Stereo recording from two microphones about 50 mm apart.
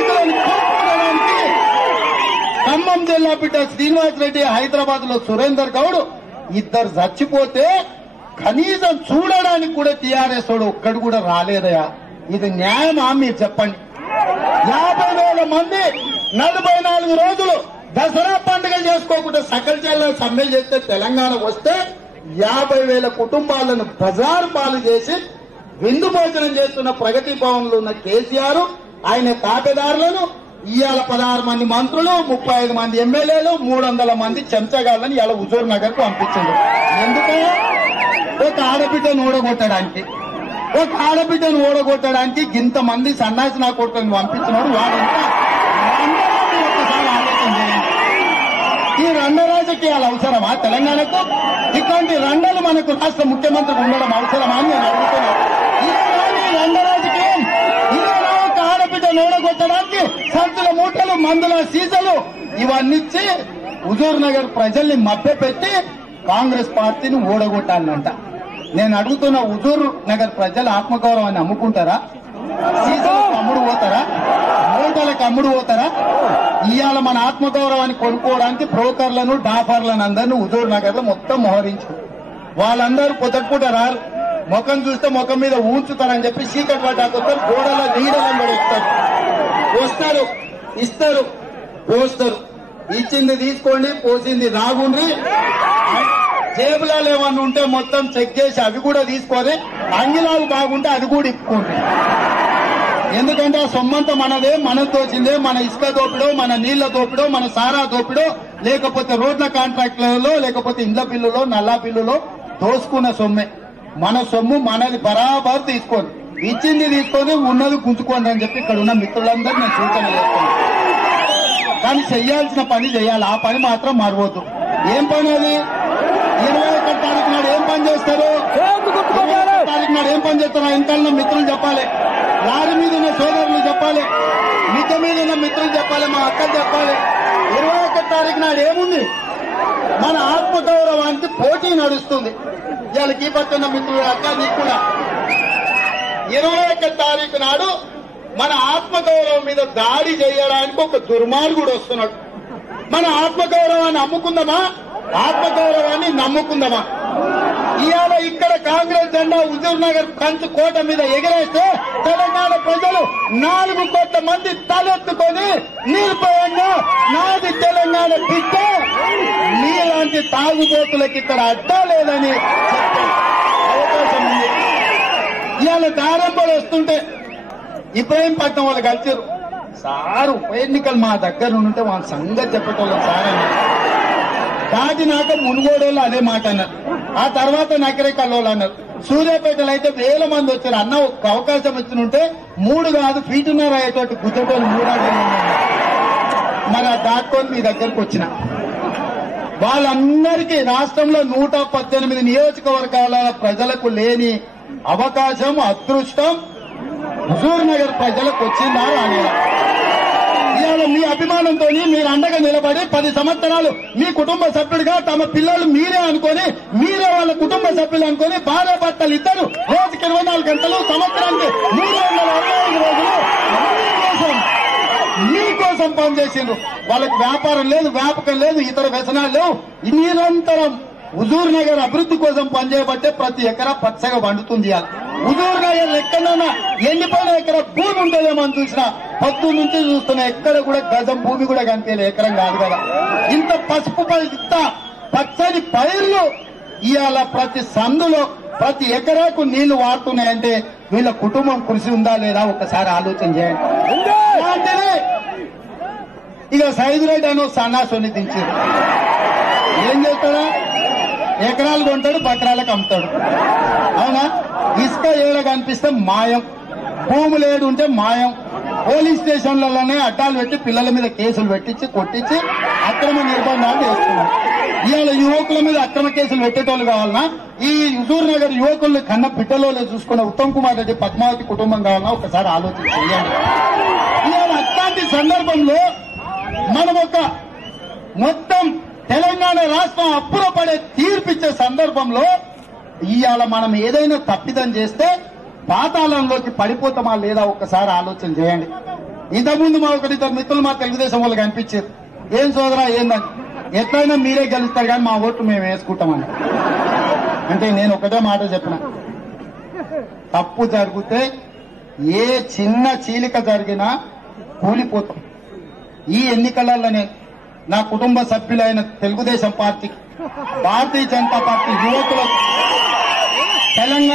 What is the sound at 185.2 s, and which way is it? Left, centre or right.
A man's voice, centre.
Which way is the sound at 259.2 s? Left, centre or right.
Centre.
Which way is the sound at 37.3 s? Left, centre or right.
Centre.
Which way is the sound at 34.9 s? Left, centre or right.
Centre.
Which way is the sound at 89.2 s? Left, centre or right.
Centre.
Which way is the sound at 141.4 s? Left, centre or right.
Left.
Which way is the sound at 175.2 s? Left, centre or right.
Centre.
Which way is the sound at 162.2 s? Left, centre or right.
Centre.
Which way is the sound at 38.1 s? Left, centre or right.
Centre.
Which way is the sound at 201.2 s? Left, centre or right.
Centre.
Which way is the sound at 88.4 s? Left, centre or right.
Left.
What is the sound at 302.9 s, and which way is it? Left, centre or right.
Speech, centre.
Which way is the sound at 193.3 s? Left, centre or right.
Centre.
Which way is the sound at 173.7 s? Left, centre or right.
Centre.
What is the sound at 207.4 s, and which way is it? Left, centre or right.
Speech, centre.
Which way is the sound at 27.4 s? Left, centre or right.
Left.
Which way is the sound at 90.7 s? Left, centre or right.
Left.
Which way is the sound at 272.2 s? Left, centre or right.
Centre.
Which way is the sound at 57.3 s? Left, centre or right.
Centre.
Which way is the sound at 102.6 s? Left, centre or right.
Centre.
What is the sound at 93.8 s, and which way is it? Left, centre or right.
A man's voice, left.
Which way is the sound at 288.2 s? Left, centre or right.
Left.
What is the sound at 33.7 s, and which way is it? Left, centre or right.
A man's voice, left.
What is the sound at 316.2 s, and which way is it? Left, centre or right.
A man's voice, centre.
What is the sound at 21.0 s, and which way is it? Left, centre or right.
A man's voice, left.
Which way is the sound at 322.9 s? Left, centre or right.
Centre.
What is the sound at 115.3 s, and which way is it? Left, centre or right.
A man's voice, centre.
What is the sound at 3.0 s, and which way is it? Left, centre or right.
A man's voice, centre.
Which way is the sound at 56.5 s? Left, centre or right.
Centre.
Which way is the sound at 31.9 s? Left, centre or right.
Left.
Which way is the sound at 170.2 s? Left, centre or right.
Left.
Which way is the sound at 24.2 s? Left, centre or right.
Left.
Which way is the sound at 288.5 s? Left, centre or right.
Centre.